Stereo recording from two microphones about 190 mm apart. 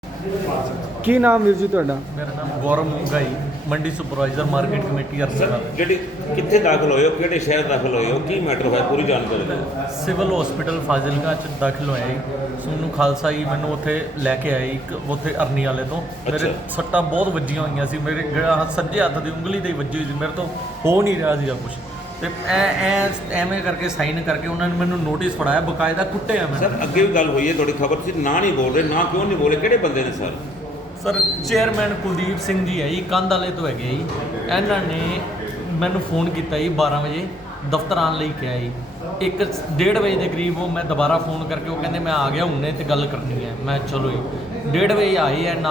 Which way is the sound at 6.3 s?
40° left (ahead or behind).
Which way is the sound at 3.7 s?
5° right (ahead or behind).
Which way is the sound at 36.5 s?
Centre (ahead or behind).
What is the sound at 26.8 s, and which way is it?
A man's voice, 45° left (ahead or behind).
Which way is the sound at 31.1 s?
Centre (ahead or behind).